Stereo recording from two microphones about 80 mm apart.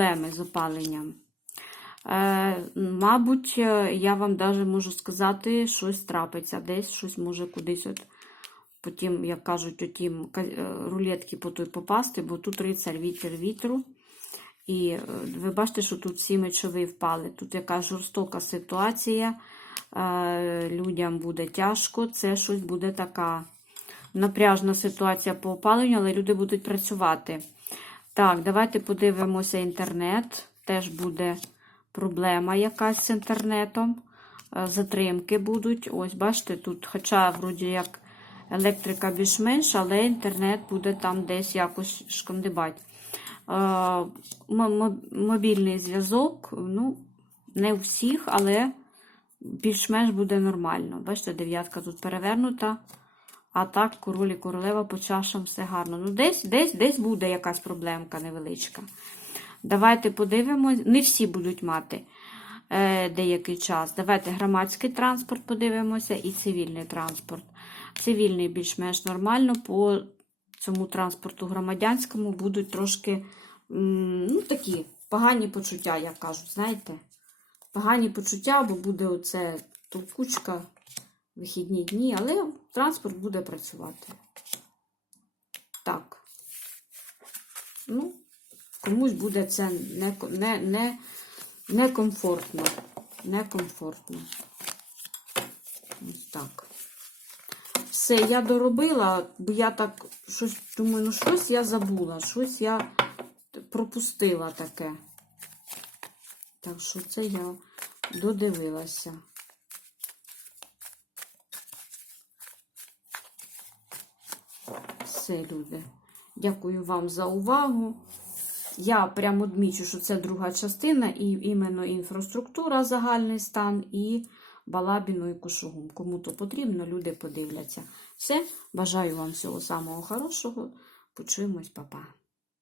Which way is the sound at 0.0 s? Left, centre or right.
Left.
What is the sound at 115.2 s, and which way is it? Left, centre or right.
A woman's voice, left.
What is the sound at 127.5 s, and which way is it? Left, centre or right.
A woman's voice, left.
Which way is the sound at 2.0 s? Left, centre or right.
Left.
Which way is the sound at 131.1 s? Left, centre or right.
Left.